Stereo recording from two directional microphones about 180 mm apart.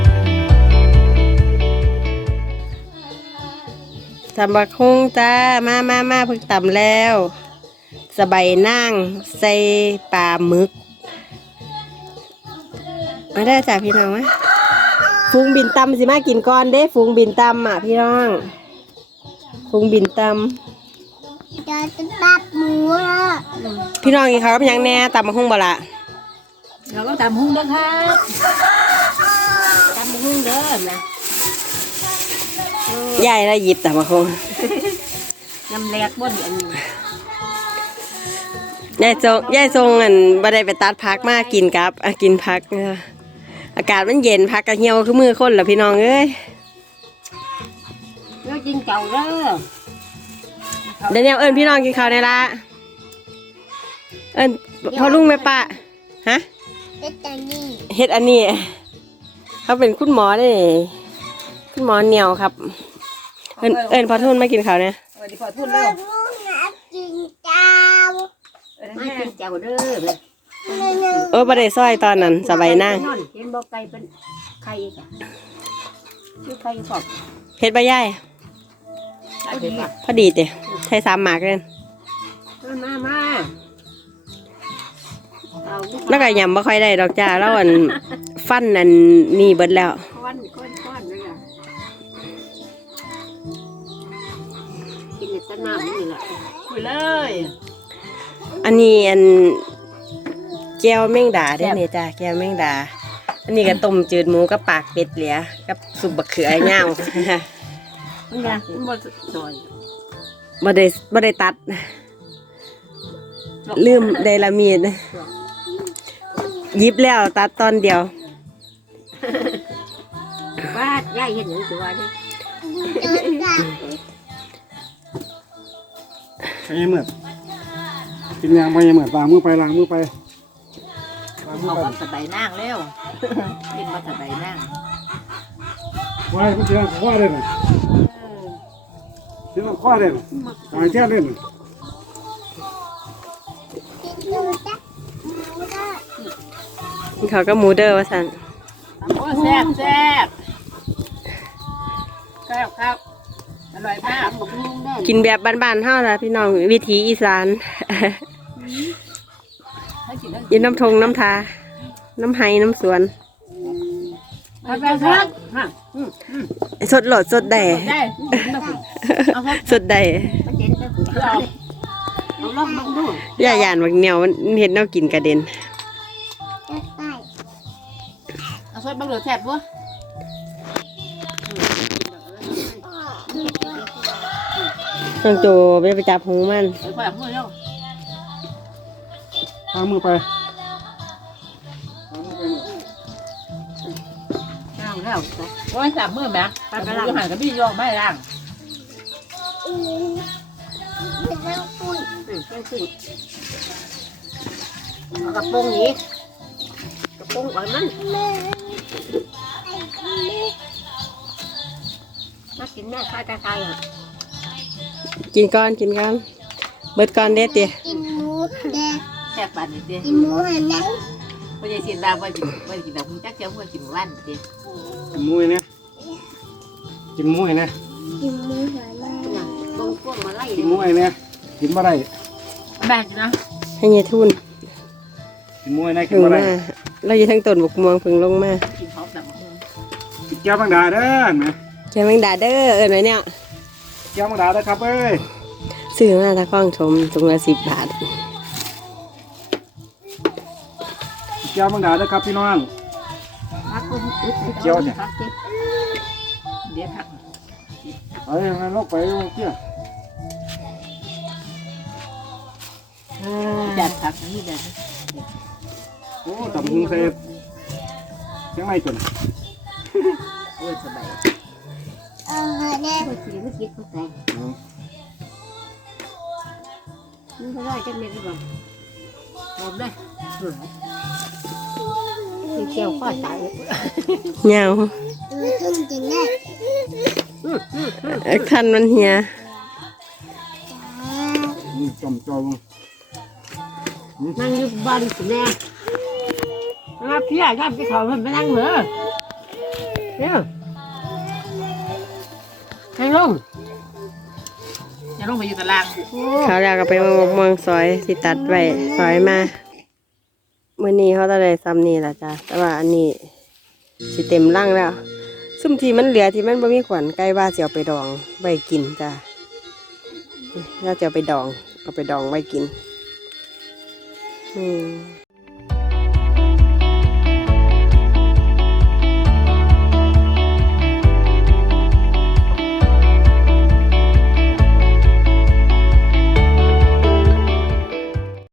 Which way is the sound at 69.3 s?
10° left (ahead or behind).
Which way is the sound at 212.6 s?
15° left (ahead or behind).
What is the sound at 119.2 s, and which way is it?
Music, 10° left (ahead or behind).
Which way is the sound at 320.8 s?
Centre (ahead or behind).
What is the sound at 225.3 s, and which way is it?
Speech, 20° left (ahead or behind).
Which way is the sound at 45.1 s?
Centre (ahead or behind).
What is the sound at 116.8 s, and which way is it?
Speech, 10° right (ahead or behind).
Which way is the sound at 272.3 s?
25° right (ahead or behind).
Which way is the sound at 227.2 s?
30° left (ahead or behind).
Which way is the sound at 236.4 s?
20° right (ahead or behind).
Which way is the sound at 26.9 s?
40° right (ahead or behind).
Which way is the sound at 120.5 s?
5° right (ahead or behind).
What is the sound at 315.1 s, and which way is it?
Music, 65° right (ahead or behind).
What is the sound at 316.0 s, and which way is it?
Speech, centre (ahead or behind).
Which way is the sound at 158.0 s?
10° right (ahead or behind).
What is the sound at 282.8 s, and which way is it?
Speech, 20° left (ahead or behind).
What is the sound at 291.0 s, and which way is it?
Creak, 10° right (ahead or behind).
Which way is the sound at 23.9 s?
Centre (ahead or behind).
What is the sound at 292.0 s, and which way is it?
A child's voice, 15° right (ahead or behind).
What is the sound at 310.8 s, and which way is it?
Speech, 5° right (ahead or behind).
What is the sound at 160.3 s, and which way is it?
Speech, 10° right (ahead or behind).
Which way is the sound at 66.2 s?
40° left (ahead or behind).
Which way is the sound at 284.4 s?
Centre (ahead or behind).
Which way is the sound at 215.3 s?
20° right (ahead or behind).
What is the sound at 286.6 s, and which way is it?
Music, 65° right (ahead or behind).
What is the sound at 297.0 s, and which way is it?
Speech, 15° left (ahead or behind).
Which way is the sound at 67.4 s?
35° left (ahead or behind).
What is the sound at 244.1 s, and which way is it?
Speech, 10° right (ahead or behind).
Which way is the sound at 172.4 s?
5° left (ahead or behind).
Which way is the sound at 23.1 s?
5° left (ahead or behind).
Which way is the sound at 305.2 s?
5° left (ahead or behind).